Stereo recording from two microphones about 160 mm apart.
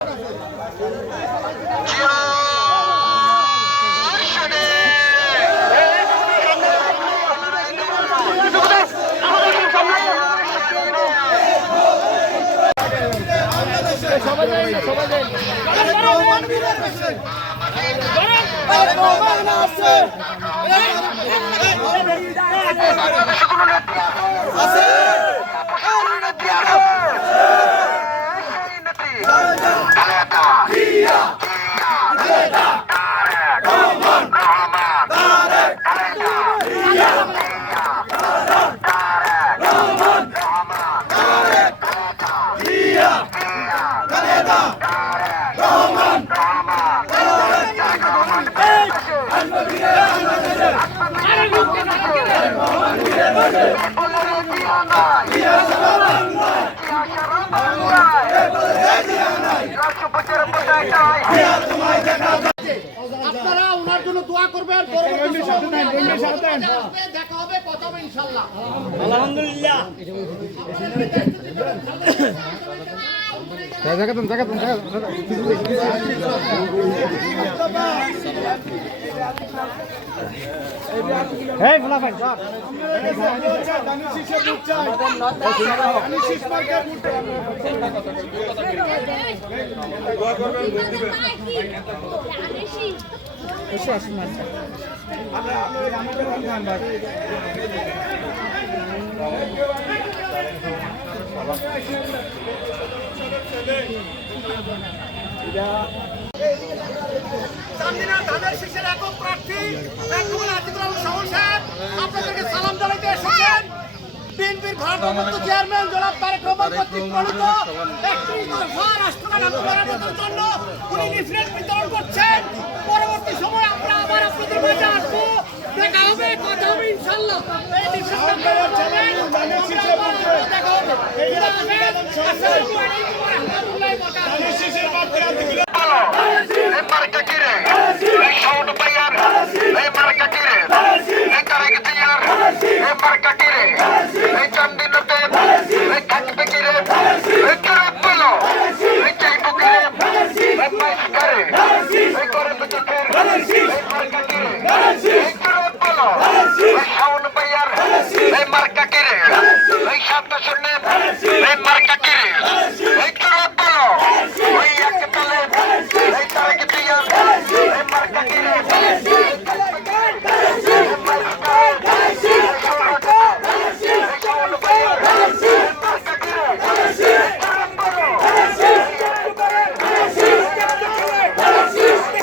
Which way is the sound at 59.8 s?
15° left (ahead or behind).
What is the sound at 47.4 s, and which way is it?
Crowd, 20° left (ahead or behind).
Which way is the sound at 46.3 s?
10° left (ahead or behind).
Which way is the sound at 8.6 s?
15° right (ahead or behind).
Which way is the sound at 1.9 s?
Centre (ahead or behind).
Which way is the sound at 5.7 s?
60° right (ahead or behind).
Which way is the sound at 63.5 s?
45° right (ahead or behind).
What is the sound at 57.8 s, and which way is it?
Crowd, 10° left (ahead or behind).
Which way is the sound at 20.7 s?
60° left (ahead or behind).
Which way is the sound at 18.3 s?
30° left (ahead or behind).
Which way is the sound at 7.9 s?
15° right (ahead or behind).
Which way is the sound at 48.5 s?
5° left (ahead or behind).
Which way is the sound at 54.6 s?
10° left (ahead or behind).